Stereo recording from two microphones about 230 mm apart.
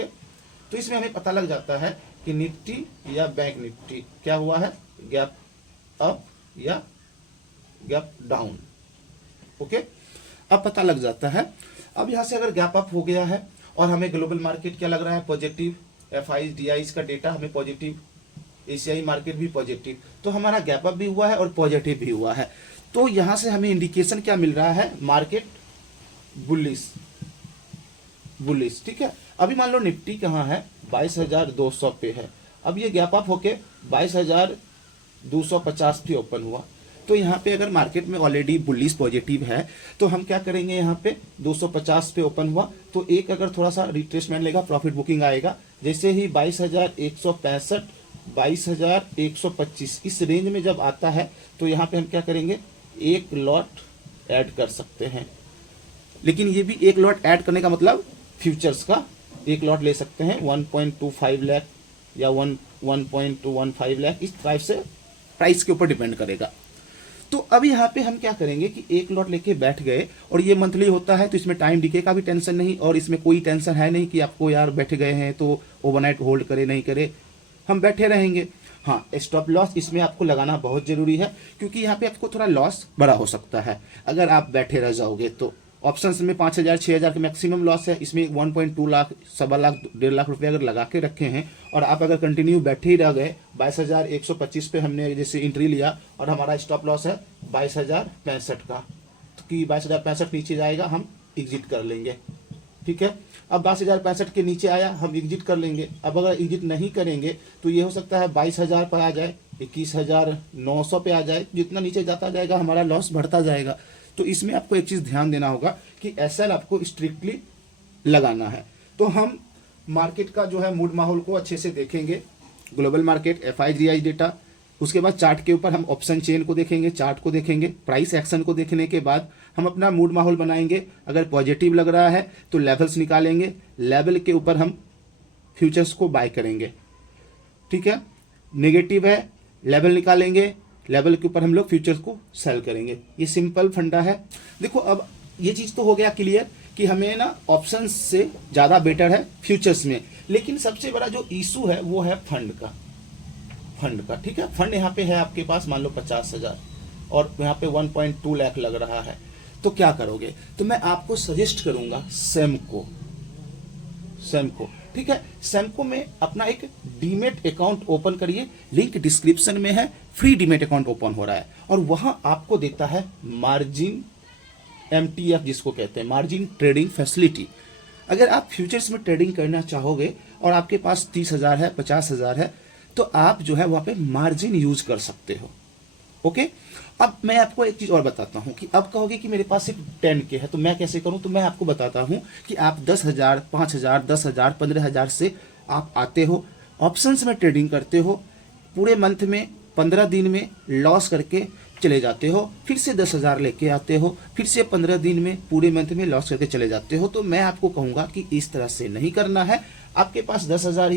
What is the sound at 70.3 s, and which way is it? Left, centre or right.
Speech, right.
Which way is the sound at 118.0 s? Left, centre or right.
Right.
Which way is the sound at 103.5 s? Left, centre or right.
Right.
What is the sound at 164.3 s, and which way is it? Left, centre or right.
Speech, right.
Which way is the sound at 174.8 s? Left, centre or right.
Right.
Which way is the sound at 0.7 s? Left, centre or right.
Right.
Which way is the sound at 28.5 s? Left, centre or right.
Right.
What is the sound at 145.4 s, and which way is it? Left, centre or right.
Speech, right.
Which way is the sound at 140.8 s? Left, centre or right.
Right.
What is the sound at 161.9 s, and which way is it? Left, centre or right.
Speech, right.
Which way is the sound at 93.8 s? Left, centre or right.
Right.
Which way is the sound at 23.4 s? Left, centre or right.
Right.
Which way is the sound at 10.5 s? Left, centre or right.
Right.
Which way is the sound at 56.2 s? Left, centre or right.
Right.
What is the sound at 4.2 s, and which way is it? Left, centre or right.
Speech, right.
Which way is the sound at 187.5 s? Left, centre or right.
Right.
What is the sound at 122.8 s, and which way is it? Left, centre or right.
Speech, right.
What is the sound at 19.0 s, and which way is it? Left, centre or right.
A man's voice, right.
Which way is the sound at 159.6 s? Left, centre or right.
Right.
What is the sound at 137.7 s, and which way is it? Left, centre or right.
Speech, right.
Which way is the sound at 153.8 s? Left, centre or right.
Right.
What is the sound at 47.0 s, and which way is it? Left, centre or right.
Speech, right.